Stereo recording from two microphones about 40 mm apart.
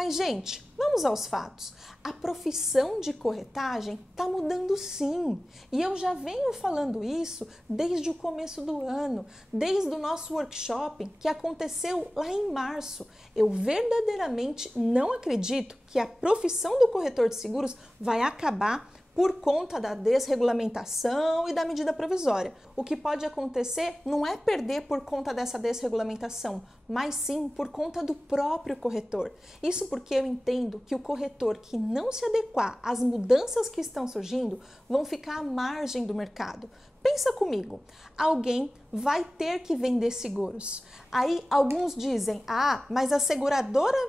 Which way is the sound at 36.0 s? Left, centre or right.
Centre.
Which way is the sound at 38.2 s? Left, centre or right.
Centre.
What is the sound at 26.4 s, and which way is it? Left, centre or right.
A woman's voice, centre.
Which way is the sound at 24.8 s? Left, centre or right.
Centre.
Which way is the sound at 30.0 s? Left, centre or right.
Centre.